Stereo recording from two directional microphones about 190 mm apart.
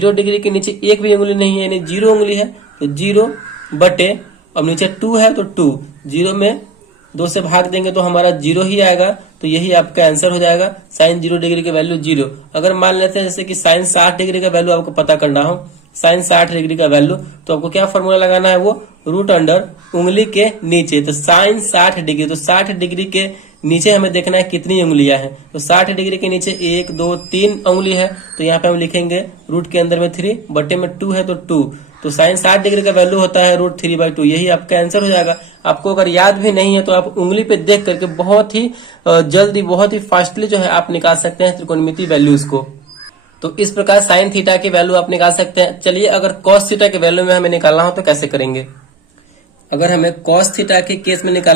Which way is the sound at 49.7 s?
45° left (ahead or behind).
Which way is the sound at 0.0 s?
25° left (ahead or behind).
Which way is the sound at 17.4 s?
35° left (ahead or behind).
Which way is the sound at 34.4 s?
40° left (ahead or behind).